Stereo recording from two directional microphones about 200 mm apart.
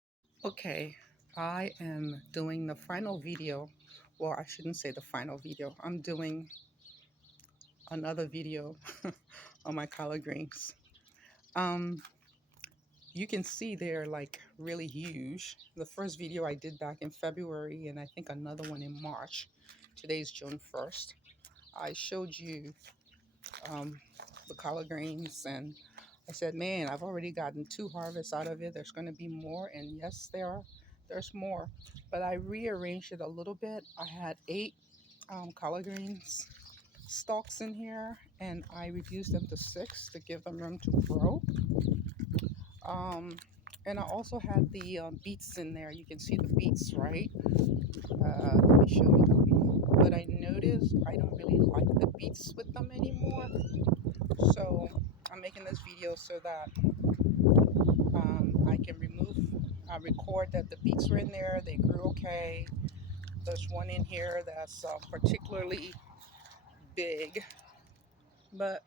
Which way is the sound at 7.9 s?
10° left (ahead or behind).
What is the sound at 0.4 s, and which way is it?
Speech, 5° left (ahead or behind).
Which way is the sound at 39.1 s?
10° left (ahead or behind).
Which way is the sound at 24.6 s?
5° right (ahead or behind).